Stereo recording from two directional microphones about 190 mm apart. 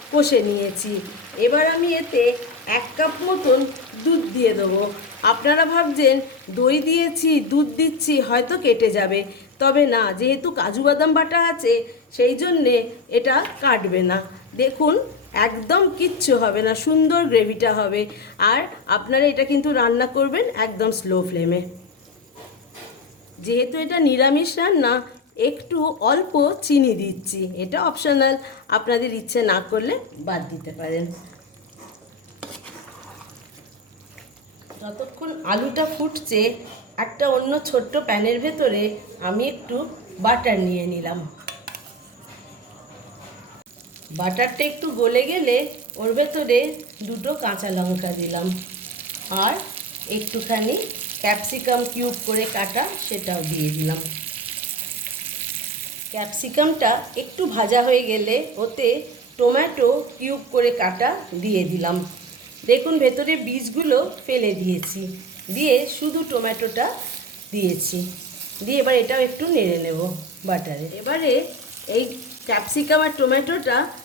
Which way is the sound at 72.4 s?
60° left (ahead or behind).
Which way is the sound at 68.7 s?
50° right (ahead or behind).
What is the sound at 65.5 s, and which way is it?
Sizzle, 40° right (ahead or behind).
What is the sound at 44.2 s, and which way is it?
A woman's voice, 50° right (ahead or behind).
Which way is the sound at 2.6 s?
50° left (ahead or behind).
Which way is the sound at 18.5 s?
60° left (ahead or behind).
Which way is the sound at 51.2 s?
50° right (ahead or behind).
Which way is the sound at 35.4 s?
50° right (ahead or behind).